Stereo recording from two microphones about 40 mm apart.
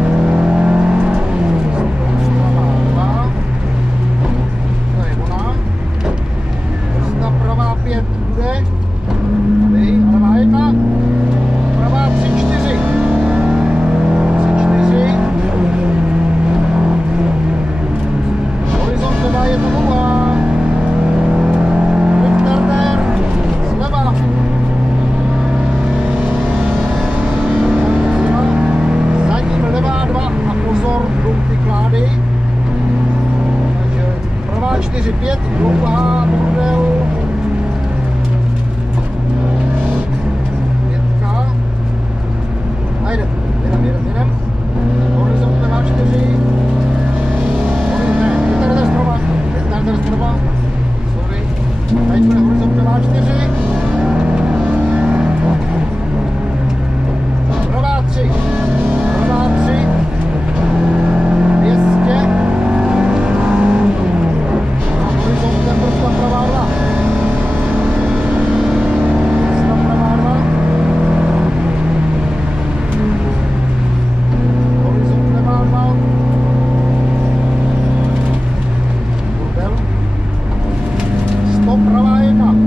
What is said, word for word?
čtyři pět, dlouhá, bordel, pětka, a jedem, jedem, jedem, jedem, horizont dva čtyři, ne, retarder zprava, retarder zprava, sorry, tady bude horizont dva čtyři, pravá tři, pravá tři, dvě stě, horizontem brzda pravá dva, brzda pravá dva, horizont levá dva, bordel, sto pravá jedna.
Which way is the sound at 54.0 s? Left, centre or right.
Right.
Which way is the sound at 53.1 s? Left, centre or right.
Right.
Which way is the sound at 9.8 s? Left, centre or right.
Right.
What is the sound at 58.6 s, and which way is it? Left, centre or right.
Music, right.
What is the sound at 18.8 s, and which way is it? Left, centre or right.
Vehicle, right.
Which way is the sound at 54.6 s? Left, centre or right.
Right.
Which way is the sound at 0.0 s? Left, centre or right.
Right.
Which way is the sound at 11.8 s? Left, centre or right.
Right.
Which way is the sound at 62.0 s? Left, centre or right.
Right.